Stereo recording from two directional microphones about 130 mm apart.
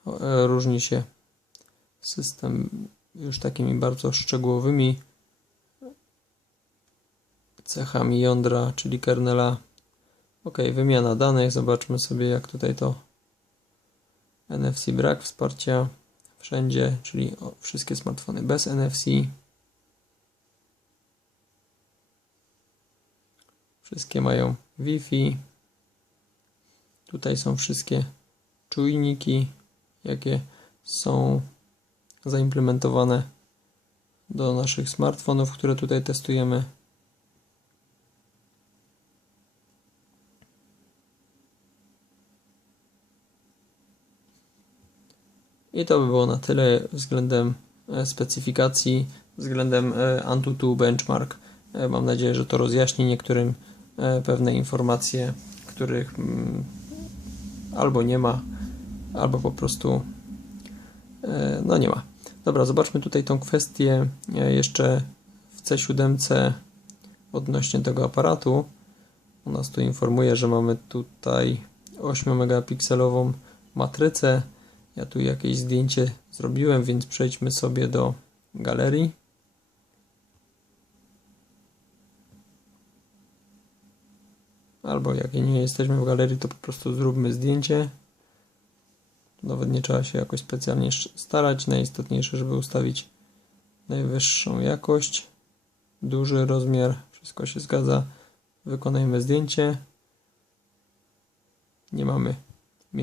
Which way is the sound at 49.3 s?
20° left (ahead or behind).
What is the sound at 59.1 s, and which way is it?
Speech, 40° left (ahead or behind).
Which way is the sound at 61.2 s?
35° left (ahead or behind).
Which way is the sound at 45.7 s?
45° left (ahead or behind).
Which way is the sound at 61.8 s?
40° left (ahead or behind).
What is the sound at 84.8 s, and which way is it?
Speech, 35° left (ahead or behind).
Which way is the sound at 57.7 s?
30° left (ahead or behind).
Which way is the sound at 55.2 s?
15° left (ahead or behind).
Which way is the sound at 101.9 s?
35° left (ahead or behind).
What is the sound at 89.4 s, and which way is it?
Speech, 40° left (ahead or behind).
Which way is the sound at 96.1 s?
45° left (ahead or behind).